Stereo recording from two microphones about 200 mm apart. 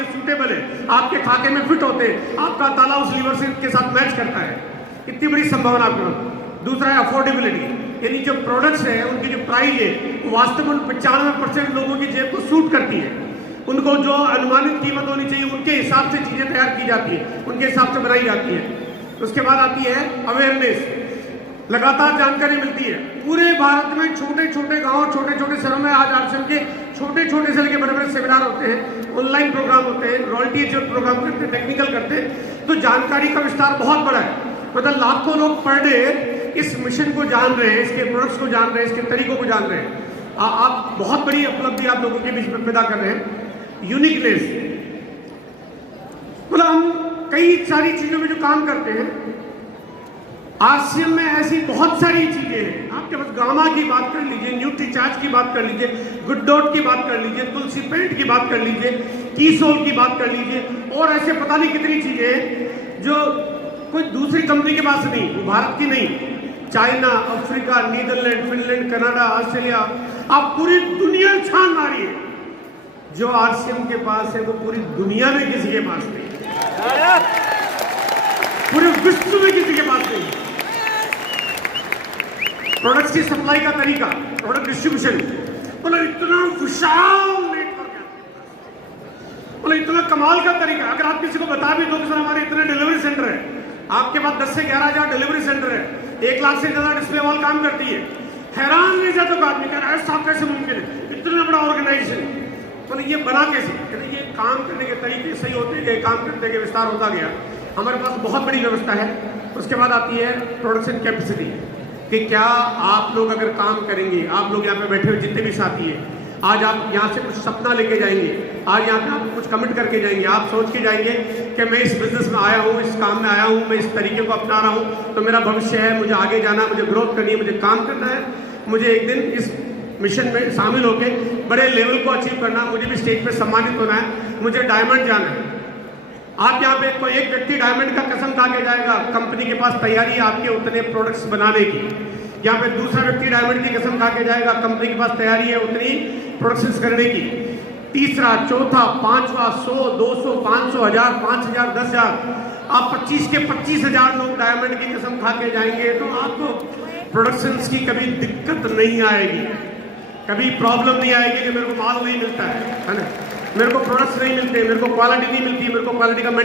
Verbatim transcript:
Suitable है, आपके खाके में फिट होते हैं, आपका ताला उस लीवर से के साथ मैच करता है, इतनी बड़ी संभावना आपके पास। दूसरा है अफोर्डेबिलिटी, यानी जो प्रोडक्ट्स है उनकी जो प्राइस है वो वास्तव में पचानवे परसेंट लोगों की जेब को सूट करती है। उनको जो अनुमानित कीमत होनी चाहिए उनके हिसाब से चीज़ें तैयार की जाती है, उनके हिसाब से बनाई जाती है। उसके बाद आती है अवेयरनेस, लगातार जानकारी मिलती है। पूरे भारत में छोटे छोटे गांव, छोटे छोटे शहरों में आज आरसीएम के छोटे छोटे से लेकर बड़े बड़े सेमिनार होते हैं, ऑनलाइन प्रोग्राम होते हैं, रॉयल्टी जो प्रोग्राम करते हैं, टेक्निकल करते हैं, तो जानकारी का विस्तार बहुत बड़ा है। मतलब लाखों लोग पर डे इस मिशन को जान रहे हैं, इसके प्रोडक्ट्स को जान रहे हैं, इसके तरीकों को जान रहे हैं। आ, आप बहुत बड़ी उपलब्धि आप लोगों के बीच में पैदा कर रहे हैं। यूनिकनेस, मतलब हम कई सारी चीजों में जो काम करते हैं, आरसीएम में ऐसी बहुत सारी चीजें हैं। आपके पास गामा की बात कर लीजिए, न्यूट्रीचार्ज की बात कर लीजिए, गुड डॉट की बात कर लीजिए, तुलसी पेंट की बात कर लीजिए, कीसोल की बात कर लीजिए, और ऐसे पता नहीं कितनी चीजें हैं जो कोई दूसरी कंपनी के पास नहीं, वो भारत की नहीं। China, Africa, Netherlands, Finland, Canada, Australia, आप पूरी दुनिया छान मारिए, जो आरसीएम के पास है वो पूरी दुनिया में किसी के पास नहीं, पूरे विश्व में किसी के पास नहीं। प्रोडक्ट्स की सप्लाई का तरीका, प्रोडक्ट डिस्ट्रीब्यूशन, मतलब इतना विशाल नेटवर्क है, मतलब इतना कमाल का तरीका। अगर आप किसी को बता भी दो कि सर हमारे इतने डिलीवरी सेंटर है, आपके पास दस से ग्यारह हजार डिलीवरी सेंटर है, एक लाख से ज्यादा डिस्प्ले वॉल काम करती है, हैरान नहीं जाता तो आदमी कह रहा है साहब कैसे मुमकिन है, इतना बड़ा ऑर्गेनाइजेशन, मतलब ये बना कैसे? ये काम करने के तरीके सही होते गए, काम करने के विस्तार होता गया, हमारे पास बहुत बड़ी व्यवस्था है। उसके बाद आती है प्रोडक्शन कैपेसिटी, कि क्या आप लोग अगर काम करेंगे, आप लोग यहाँ पे बैठे हुए जितने भी साथी हैं, आज आप यहाँ से कुछ सपना लेके जाएंगे, आज यहाँ पे आप कुछ कमिट करके जाएंगे, आप सोच के जाएंगे कि मैं इस बिजनेस में आया हूँ, इस काम में आया हूँ, मैं इस तरीके को अपना रहा हूँ, तो मेरा भविष्य है, मुझे आगे जाना, मुझे ग्रोथ करनी है, मुझे काम करना है, मुझे एक दिन इस मिशन में शामिल होकर बड़े लेवल को अचीव करना, मुझे भी स्टेज पर सम्मानित होना है, मुझे डायमंड जाना है। आप यहाँ पे कोई एक व्यक्ति डायमंड का कसम खा के जाएगा, कंपनी के पास तैयारी है आपके उतने प्रोडक्ट्स बनाने की। यहाँ पे दूसरा व्यक्ति डायमंड की कसम खा के जाएगा, कंपनी के पास तैयारी है उतनी प्रोडक्शंस करने की। तीसरा, चौथा, पांचवा, सौ, दो सौ, पाँच सौ, हजार, पाँच हजार, दस हजार, आप पच्चीस के पच्चीस हजार लोग डायमंड की कसम खा के जाएंगे, तो आपको प्रोडक्शंस की कभी दिक्कत नहीं आएगी, कभी प्रॉब्लम नहीं आएगी कि मेरे को माल नहीं मिलता है, है ना, मेरे को प्रोडक्ट्स नहीं मिलते, मेरे को क्वालिटी नहीं मिलती, मेरे को क्वालिटी का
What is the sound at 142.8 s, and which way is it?
A man's voice, 15° right (ahead or behind).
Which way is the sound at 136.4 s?
15° right (ahead or behind).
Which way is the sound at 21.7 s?
15° right (ahead or behind).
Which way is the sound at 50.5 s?
15° right (ahead or behind).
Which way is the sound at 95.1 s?
15° right (ahead or behind).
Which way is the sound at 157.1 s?
15° right (ahead or behind).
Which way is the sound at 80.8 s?
50° left (ahead or behind).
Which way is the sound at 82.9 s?
15° right (ahead or behind).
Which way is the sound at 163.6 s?
15° right (ahead or behind).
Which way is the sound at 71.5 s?
15° right (ahead or behind).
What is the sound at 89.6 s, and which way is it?
A man's voice, 15° right (ahead or behind).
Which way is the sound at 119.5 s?
15° right (ahead or behind).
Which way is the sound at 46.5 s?
15° right (ahead or behind).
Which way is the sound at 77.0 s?
15° left (ahead or behind).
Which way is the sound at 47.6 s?
15° right (ahead or behind).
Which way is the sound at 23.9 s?
15° right (ahead or behind).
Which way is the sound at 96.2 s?
15° right (ahead or behind).